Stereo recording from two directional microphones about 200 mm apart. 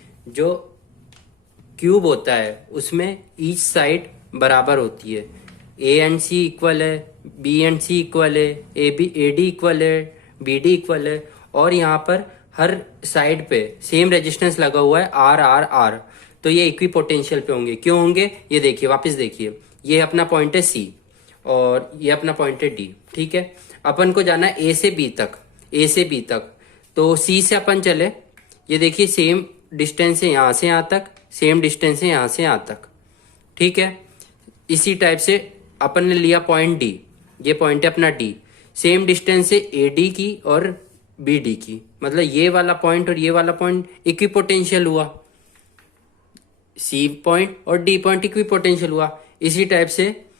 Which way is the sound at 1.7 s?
55° left (ahead or behind).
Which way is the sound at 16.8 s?
55° left (ahead or behind).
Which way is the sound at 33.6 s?
55° left (ahead or behind).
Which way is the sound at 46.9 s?
40° left (ahead or behind).